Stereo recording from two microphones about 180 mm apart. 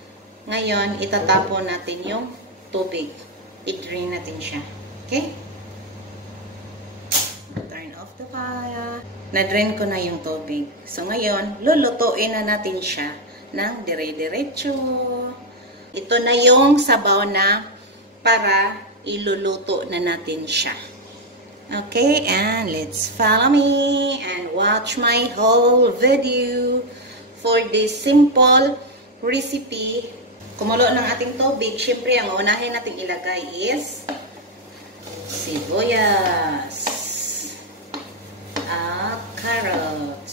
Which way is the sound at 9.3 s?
55° right (ahead or behind).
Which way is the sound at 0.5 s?
70° right (ahead or behind).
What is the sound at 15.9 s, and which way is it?
Speech, 75° right (ahead or behind).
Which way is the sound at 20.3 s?
70° right (ahead or behind).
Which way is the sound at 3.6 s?
75° right (ahead or behind).